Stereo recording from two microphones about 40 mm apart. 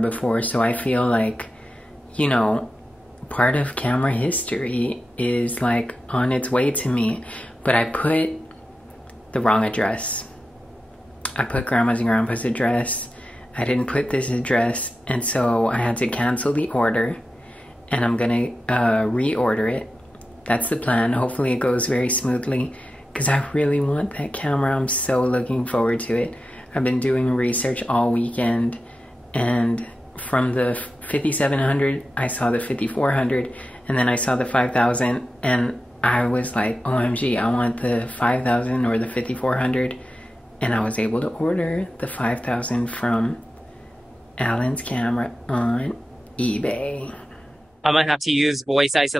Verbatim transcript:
before, so I feel like, you know, part of camera history is like on its way to me. But I put the wrong address. I put grandma's and grandpa's address. I didn't put this address, and so I had to cancel the order, and I'm gonna uh, reorder it. That's the plan. Hopefully it goes very smoothly, because I really want that camera. I'm so looking forward to it. I've been doing research all weekend, and from the fifty-seven hundred, I saw the fifty-four hundred, and then I saw the five thousand, and I was like, O M G, I want the five thousand or the fifty-four hundred, and I was able to order the five thousand from Alan's Camera on eBay. I might have to use voice isolation.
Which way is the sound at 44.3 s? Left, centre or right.
Left.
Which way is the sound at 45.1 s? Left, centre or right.
Centre.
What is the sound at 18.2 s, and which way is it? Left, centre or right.
Speech, left.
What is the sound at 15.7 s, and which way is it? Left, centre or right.
Speech, left.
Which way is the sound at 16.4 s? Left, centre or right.
Left.